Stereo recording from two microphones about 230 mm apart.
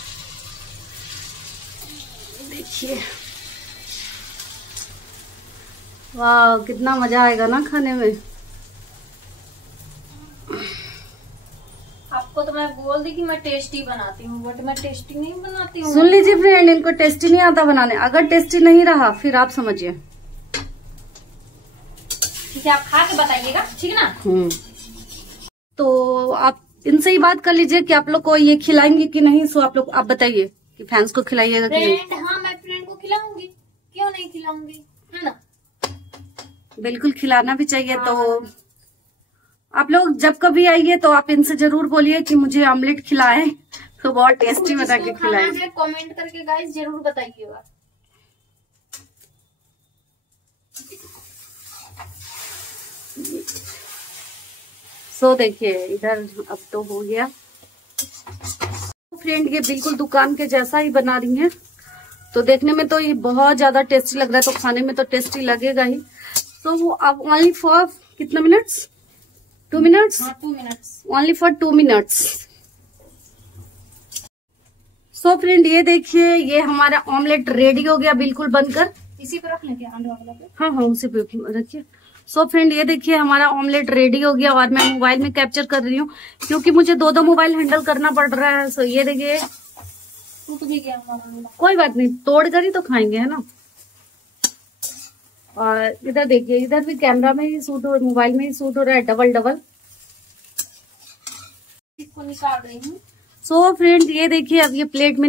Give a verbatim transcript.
देखिए वाह, कितना मजा आएगा ना खाने में। आपको तो मैं बोल दी कि मैं टेस्टी बनाती हूँ, बट मैं टेस्टी नहीं बनाती हूँ। सुन लीजिए फ्रेंड, इनको टेस्टी नहीं आता बनाने। अगर टेस्टी नहीं रहा फिर आप समझिए। ठीक है, आप खा के बताइएगा, ठीक है ना। हम्म तो आप इनसे ही बात कर लीजिए कि आप लोग को ये खिलाएंगे कि नहीं। सो आप लोग आप बताइए कि फैंस को खिलाइएगा कि नहीं। हाँ, मैं फ्रेंड को खिलाऊंगी, क्यों नहीं खिलाऊंगी, है ना। बिल्कुल खिलाना भी चाहिए। हाँ। तो आप लोग जब कभी आइए तो आप इनसे जरूर बोलिए कि मुझे ऑमलेट खिलाएं, तो बहुत टेस्टी बना के खिलाएं। कमेंट करके गाइस जरूर बताइएगा। सो देखिए इधर अब तो हो गया। फ्रेंड ये बिल्कुल दुकान के जैसा ही बना रही हैं, तो देखने में तो ये बहुत ज्यादा टेस्टी लग रहा है, तो खाने में तो टेस्टी लगेगा ही। तो वो अब ओनली फॉर कितना minutes, two minutes two minutes only for two minutes. So friend ये देखिए, ये हमारा ऑमलेट रेडी हो गया बिल्कुल बनकर। इसी पे रख लेंगे अंडा वाला पे। हाँ हाँ उसी पे रखिए। सो फ्रेंड ये देखिए हमारा ऑमलेट रेडी हो गया, और मैं मोबाइल में कैप्चर कर रही हूँ क्योंकि मुझे दो दो मोबाइल हैंडल करना पड़ रहा है। सो ये देखिए, टूट भी गया हमारा। कोई बात नहीं, तोड़ कर ही तो खाएंगे, है ना। और इधर देखिए, इधर भी कैमरा में ही शूट हो, मोबाइल में ही शूट हो रहा है, डबल डबल। इसको निकाल रही हूँ। सो फ्रेंड ये देखिए अब ये प्लेट में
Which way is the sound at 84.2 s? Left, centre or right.
Centre.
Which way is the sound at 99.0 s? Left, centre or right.
Centre.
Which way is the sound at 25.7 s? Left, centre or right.
Right.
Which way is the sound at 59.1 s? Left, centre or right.
Centre.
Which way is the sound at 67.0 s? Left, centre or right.
Centre.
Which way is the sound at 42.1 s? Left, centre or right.
Centre.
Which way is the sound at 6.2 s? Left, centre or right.
Centre.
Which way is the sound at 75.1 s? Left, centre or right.
Right.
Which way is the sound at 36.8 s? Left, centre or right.
Centre.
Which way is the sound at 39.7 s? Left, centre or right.
Centre.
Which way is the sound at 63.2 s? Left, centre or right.
Centre.